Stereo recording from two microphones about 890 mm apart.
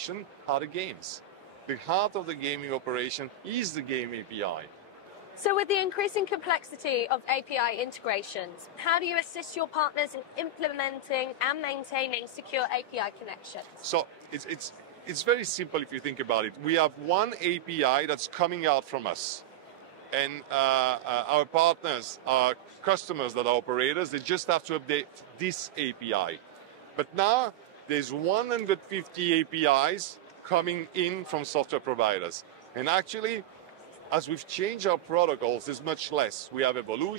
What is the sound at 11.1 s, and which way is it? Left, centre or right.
A woman's voice, left.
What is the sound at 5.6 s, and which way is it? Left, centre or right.
A woman's voice, left.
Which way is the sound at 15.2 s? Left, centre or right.
Right.